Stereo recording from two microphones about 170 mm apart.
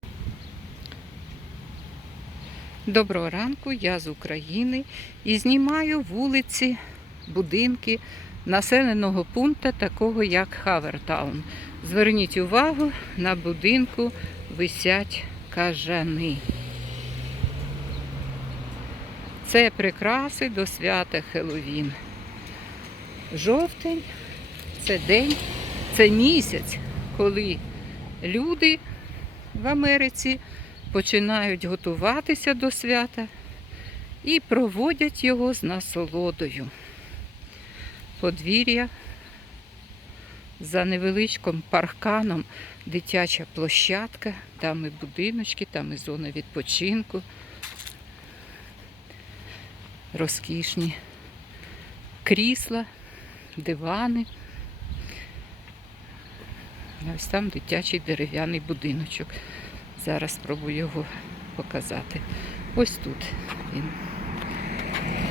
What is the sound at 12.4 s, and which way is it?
Speech, 10° left (ahead or behind).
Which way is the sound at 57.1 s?
10° right (ahead or behind).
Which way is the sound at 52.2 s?
10° right (ahead or behind).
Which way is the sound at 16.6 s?
45° right (ahead or behind).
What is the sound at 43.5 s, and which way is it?
Speech, 15° right (ahead or behind).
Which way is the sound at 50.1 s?
10° right (ahead or behind).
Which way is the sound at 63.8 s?
55° right (ahead or behind).